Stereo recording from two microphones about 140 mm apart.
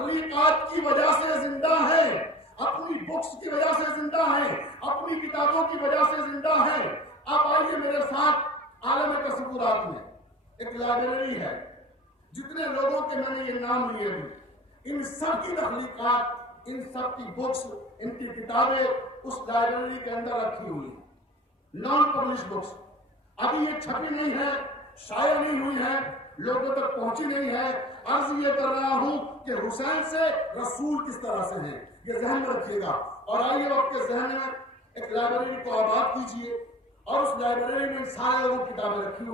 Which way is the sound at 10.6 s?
40° left (ahead or behind).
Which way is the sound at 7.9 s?
40° left (ahead or behind).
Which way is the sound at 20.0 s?
40° left (ahead or behind).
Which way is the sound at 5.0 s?
40° left (ahead or behind).